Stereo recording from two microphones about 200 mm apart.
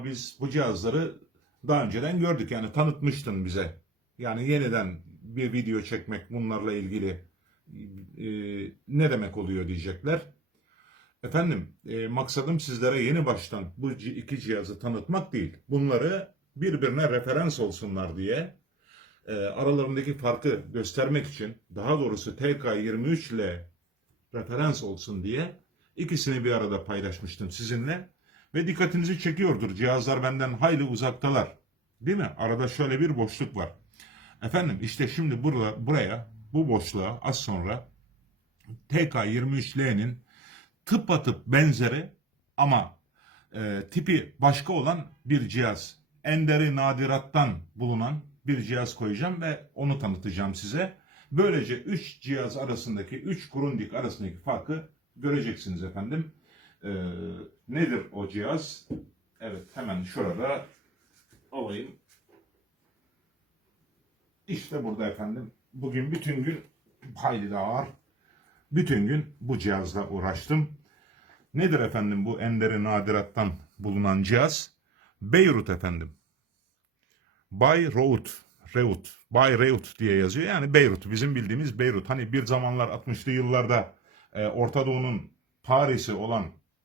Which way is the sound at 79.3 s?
60° right (ahead or behind).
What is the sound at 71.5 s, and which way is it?
A man's voice, 35° right (ahead or behind).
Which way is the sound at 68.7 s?
20° right (ahead or behind).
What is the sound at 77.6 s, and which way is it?
Speech, 55° right (ahead or behind).